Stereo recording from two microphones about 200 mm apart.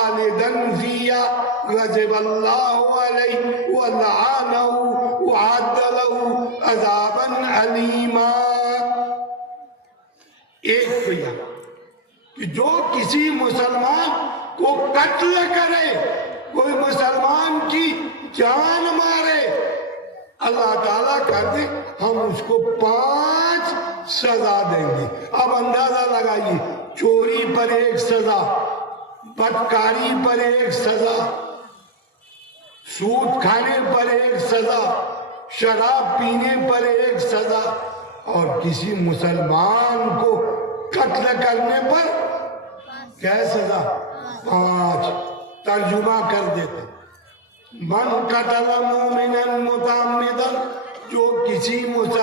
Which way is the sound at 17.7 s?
20° right (ahead or behind).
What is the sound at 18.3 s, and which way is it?
Speech, 20° right (ahead or behind).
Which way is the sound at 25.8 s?
20° right (ahead or behind).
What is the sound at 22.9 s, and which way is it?
A man's voice, 20° right (ahead or behind).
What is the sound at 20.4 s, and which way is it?
A man's voice, 20° right (ahead or behind).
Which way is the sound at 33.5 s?
20° right (ahead or behind).